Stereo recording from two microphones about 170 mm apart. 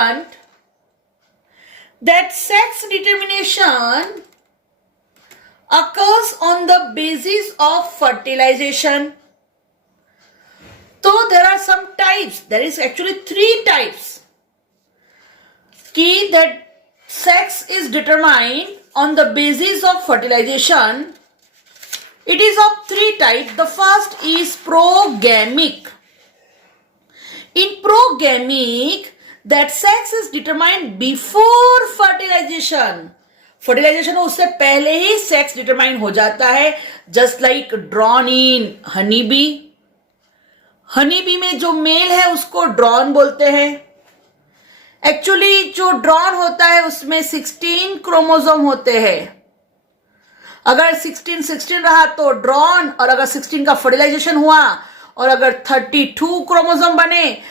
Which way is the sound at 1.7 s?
40° right (ahead or behind).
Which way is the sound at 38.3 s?
30° right (ahead or behind).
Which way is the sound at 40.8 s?
30° right (ahead or behind).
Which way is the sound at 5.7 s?
40° right (ahead or behind).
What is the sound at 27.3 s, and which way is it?
A woman's voice, 20° right (ahead or behind).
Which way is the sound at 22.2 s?
25° right (ahead or behind).